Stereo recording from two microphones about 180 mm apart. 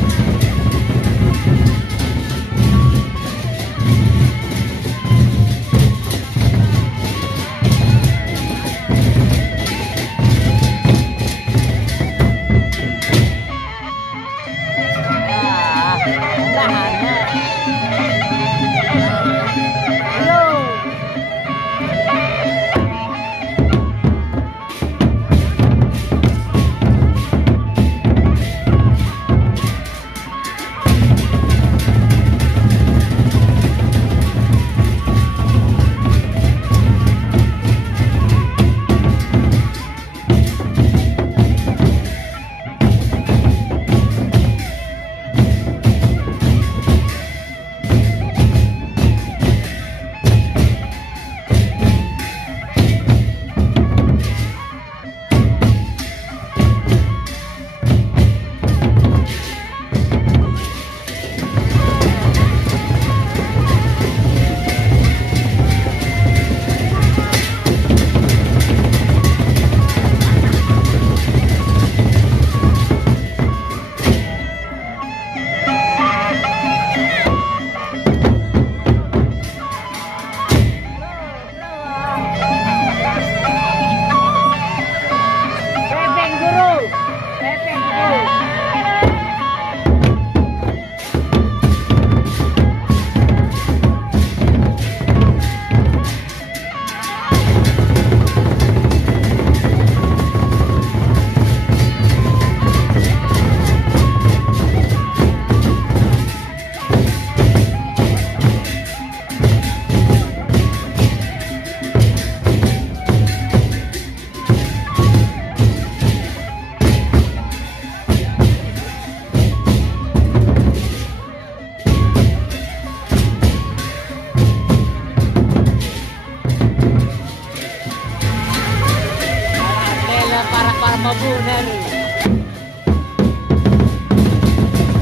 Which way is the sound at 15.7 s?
25° left (ahead or behind).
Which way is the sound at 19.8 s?
Centre (ahead or behind).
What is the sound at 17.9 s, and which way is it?
Music, centre (ahead or behind).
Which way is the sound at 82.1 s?
Centre (ahead or behind).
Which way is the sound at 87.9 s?
5° right (ahead or behind).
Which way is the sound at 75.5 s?
Centre (ahead or behind).